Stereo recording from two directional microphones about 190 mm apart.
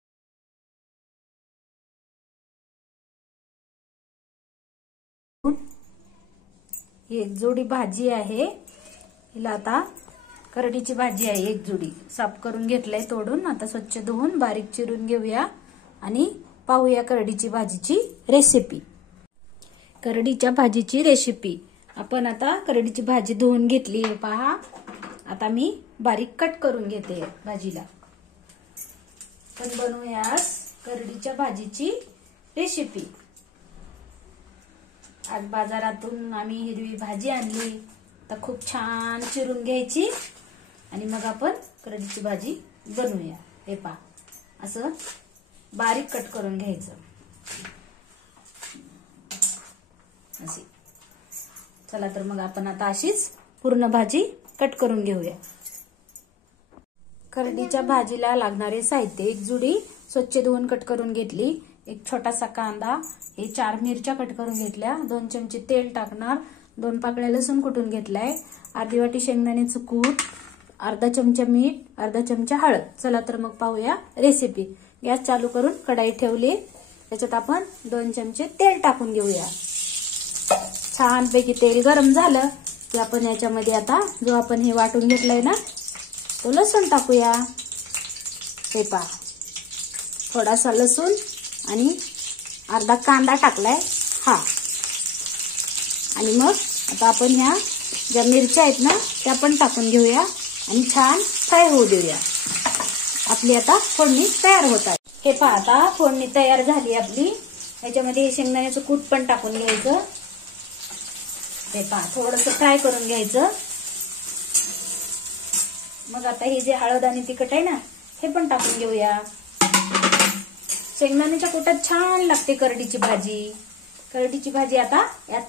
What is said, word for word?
ही एक जोडी भाजी आहे, हिला आता करडीची भाजी आहे एक जोडी साफ करून घेतलंय तोडून, आता स्वच्छ धुवून बारीक चिरून घेऊया आणि पाहूया करडीची भाजीची रेसिपी। करडीच्या भाजीची रेसिपी आपण आता करडीची भाजी धुवून घेतली आहे पहा, आता मी बारीक कट करून घेते भाजीला। पण बनवूया करडीच्या भाजीची रेसिपी। आज बाजारातून आम्ही हिरवी भाजी आणली, तर खूप छान चिरून घ्यायची आणि मग आपण करडीची भाजी बनवूया। हे पहा असं बारीक कट करून घ्यायचं अशी। चला तर मग आपण आता अशीच पूर्ण भाजी कट करून घेऊया। करडीच्या भाजीला लागणारे साहित्य, एक जुडी स्वच्छ धुवून कट करून घेतली, एक छोटासा कांदा, हे चार मिरच्या कट करून घेतल्या, दोन चमचे तेल टाकणार, दोन पाकळ्या लसूण कुटून घेतलाय, अर्धी वाटी शेंगदाण्याचं कूट, अर्धा चमचा मीठ, अर्धा चमचा हळद। चला तर मग पाहूया रेसिपी। गॅस चालू करून कढाई ठेवली, त्याच्यात आपण दोन चमचे तेल टाकून घेऊया। छानपैकी तेल गरम झालं की आपण याच्यामध्ये आता जो आपण हे वाटून घेतलंय ना तो लसूण टाकूया। हे पहा थोडासा लसूण आणि अर्धा कांदा टाकलाय हा, आणि मग आता आपण ह्या ज्या मिरच्या आहेत ना त्या पण टाकून घेऊया आणि छान फ्राय होऊ देऊया। आपली आता फोडणी तयार होत आहे। हे पहा आता फोडणी तयार झाली आपली, ह्याच्यामध्ये शेंगदाण्याचं कूट पण टाकून घ्यायचं। हे पहा थोडंसं फ्राय करून घ्यायचं। मग आता हे जे हळद आणि तिखट आहे ना हे पण टाकून घेऊया। शेंगदाण्याच्या कुटात छान लागते करडीची भाजी। करडीची भाजी आता यात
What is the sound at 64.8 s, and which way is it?
A woman's voice, 20° left (ahead or behind).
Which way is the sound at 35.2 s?
40° right (ahead or behind).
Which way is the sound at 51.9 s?
45° right (ahead or behind).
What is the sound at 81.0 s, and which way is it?
A woman's voice, 15° left (ahead or behind).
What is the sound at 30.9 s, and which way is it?
Speech, 45° right (ahead or behind).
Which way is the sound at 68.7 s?
10° left (ahead or behind).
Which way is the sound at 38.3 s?
40° right (ahead or behind).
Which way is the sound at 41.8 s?
40° right (ahead or behind).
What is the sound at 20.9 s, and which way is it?
A woman's voice, 20° right (ahead or behind).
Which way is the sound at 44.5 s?
40° right (ahead or behind).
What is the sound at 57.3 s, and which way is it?
A woman's voice, 15° left (ahead or behind).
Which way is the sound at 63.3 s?
Centre (ahead or behind).